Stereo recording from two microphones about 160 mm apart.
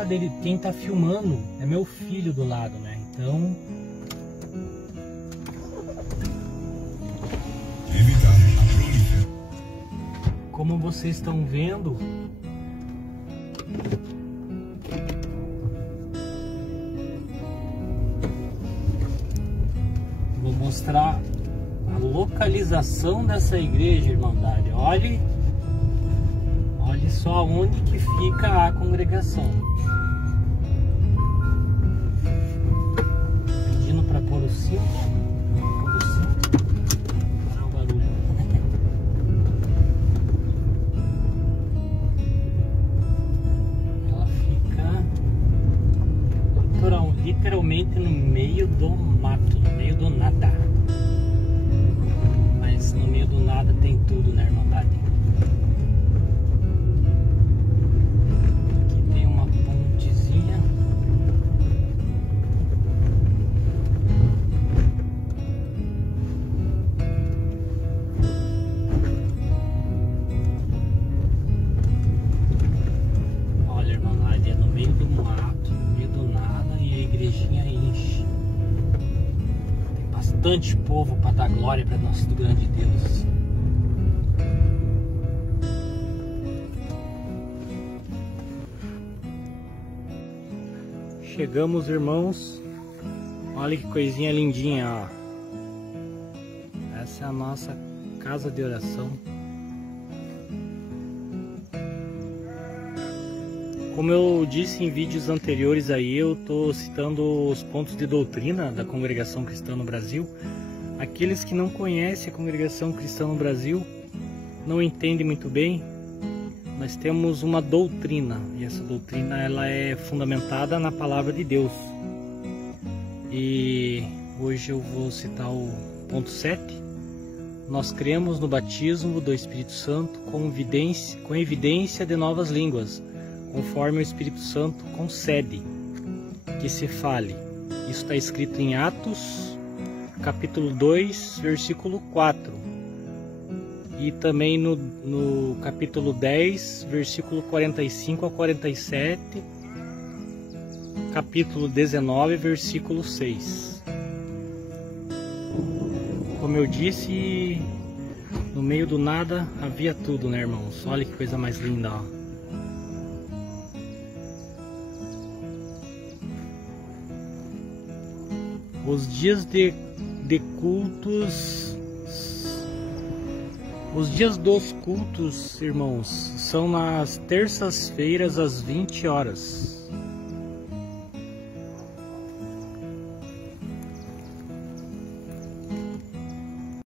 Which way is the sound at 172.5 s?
Centre (ahead or behind).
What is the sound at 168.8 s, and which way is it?
Speech, 10° left (ahead or behind).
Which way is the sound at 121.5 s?
15° left (ahead or behind).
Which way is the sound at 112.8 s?
5° left (ahead or behind).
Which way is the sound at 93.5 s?
5° left (ahead or behind).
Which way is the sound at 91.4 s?
Centre (ahead or behind).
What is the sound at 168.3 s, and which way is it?
Music, centre (ahead or behind).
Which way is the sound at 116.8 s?
Centre (ahead or behind).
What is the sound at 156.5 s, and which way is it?
Speech, 5° left (ahead or behind).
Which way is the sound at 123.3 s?
5° left (ahead or behind).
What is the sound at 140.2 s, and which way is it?
Speech, 5° left (ahead or behind).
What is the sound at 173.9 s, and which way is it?
Speech, 10° left (ahead or behind).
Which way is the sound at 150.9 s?
5° left (ahead or behind).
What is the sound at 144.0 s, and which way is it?
Speech, 10° left (ahead or behind).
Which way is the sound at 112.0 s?
15° left (ahead or behind).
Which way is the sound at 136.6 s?
5° left (ahead or behind).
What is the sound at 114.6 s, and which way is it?
Speech, centre (ahead or behind).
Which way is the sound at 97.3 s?
5° left (ahead or behind).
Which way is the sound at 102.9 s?
Centre (ahead or behind).